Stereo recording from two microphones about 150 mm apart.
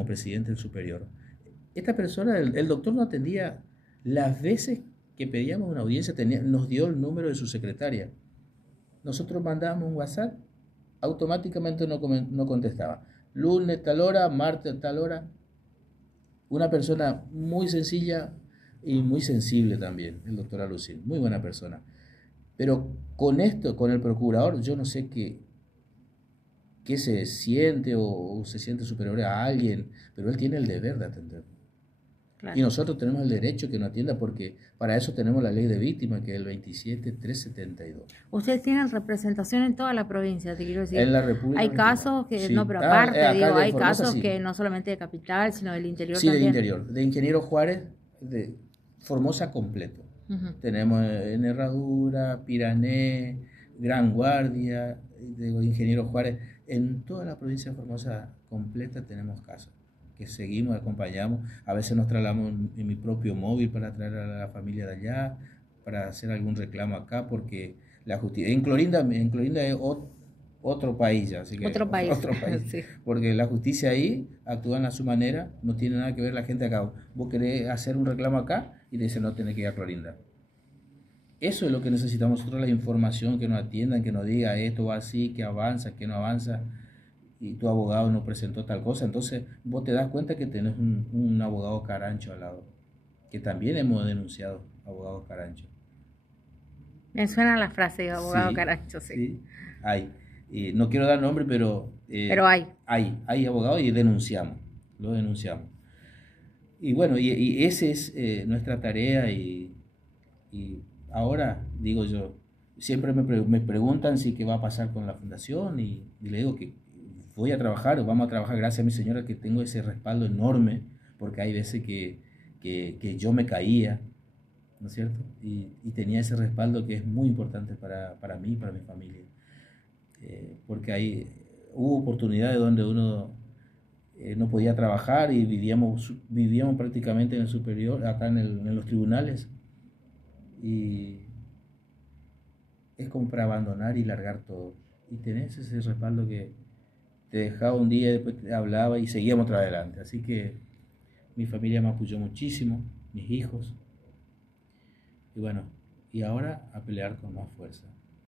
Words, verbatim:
presidente del superior. Esta persona, el, el doctor no atendía las veces que pedíamos una audiencia, tenía, nos dio el número de su secretaria. Nosotros mandábamos un WhatsApp, automáticamente no, no contestaba. Lunes tal hora, martes tal hora. Una persona muy sencilla y muy sensible también, el doctor Alucín, muy buena persona. Pero con esto, con el procurador, yo no sé qué, qué se siente o, o se siente superior a alguien, pero él tiene el deber de atender. Claro. Y nosotros tenemos el derecho que nos atienda, porque para eso tenemos la ley de víctimas, que es el veintisiete mil trescientos setenta y dos. Ustedes tienen representación en toda la provincia, te quiero decir. En la República. Hay casos que, sí. no, pero aparte, ah, digo, hay Formosa, casos sí. que no solamente de capital, sino del interior sí, también. Sí, del interior. De Ingeniero Juárez, de Formosa completo. Uh-huh. Tenemos en Herradura, Pirané, Gran Guardia, de Ingeniero Juárez. En toda la provincia de Formosa completa tenemos casos que seguimos, acompañamos. A veces nos trasladamos en, en mi propio móvil para traer a la familia de allá, para hacer algún reclamo acá, porque la justicia... En Clorinda, en Clorinda es otro, otro país ya. Así que otro país. Otro país sí. Porque la justicia ahí actúan a su manera, no tiene nada que ver la gente acá. Vos querés hacer un reclamo acá y te dicen no, tenés que ir a Clorinda. Eso es lo que necesitamos nosotros, la información, que nos atiendan, que nos diga esto va así, que avanza, que no avanza, y tu abogado no presentó tal cosa. Entonces vos te das cuenta que tenés un, un abogado carancho al lado, que también hemos denunciado abogados carancho. Me suena la frase de abogado sí, carancho, sí. sí hay. Y no quiero dar nombre, pero... Eh, pero hay. Hay, hay abogados y denunciamos, lo denunciamos. Y bueno, y, y esa es eh, nuestra tarea y... y ahora, digo yo, siempre me, pre me preguntan si qué va a pasar con la fundación y, y le digo que voy a trabajar, vamos a trabajar, gracias a mi señora que tengo ese respaldo enorme, porque hay veces que, que, que yo me caía, ¿no es cierto? Y, y tenía ese respaldo que es muy importante para, para mí y para mi familia. Eh, porque ahí hubo oportunidades donde uno eh, no podía trabajar y vivíamos, vivíamos prácticamente en el superior, acá en, el, en los tribunales. Y es como para abandonar y largar todo. Y tenés ese respaldo que te dejaba un día y después te hablaba y seguíamos otra adelante. Así que mi familia me apoyó muchísimo, mis hijos. Y bueno, y ahora a pelear con más fuerza.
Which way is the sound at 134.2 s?
15° left (ahead or behind).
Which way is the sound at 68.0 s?
10° left (ahead or behind).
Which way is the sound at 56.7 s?
10° left (ahead or behind).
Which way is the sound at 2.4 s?
5° right (ahead or behind).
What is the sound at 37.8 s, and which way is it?
Speech, 15° left (ahead or behind).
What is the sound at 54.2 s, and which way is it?
Speech, 5° right (ahead or behind).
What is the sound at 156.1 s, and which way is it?
Speech, 15° left (ahead or behind).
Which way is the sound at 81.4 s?
20° left (ahead or behind).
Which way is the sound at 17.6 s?
35° left (ahead or behind).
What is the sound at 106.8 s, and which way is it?
Speech, 15° left (ahead or behind).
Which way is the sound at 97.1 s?
15° left (ahead or behind).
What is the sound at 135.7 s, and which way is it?
Speech, 15° left (ahead or behind).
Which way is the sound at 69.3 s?
10° left (ahead or behind).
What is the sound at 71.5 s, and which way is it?
Speech, centre (ahead or behind).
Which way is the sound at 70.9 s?
15° left (ahead or behind).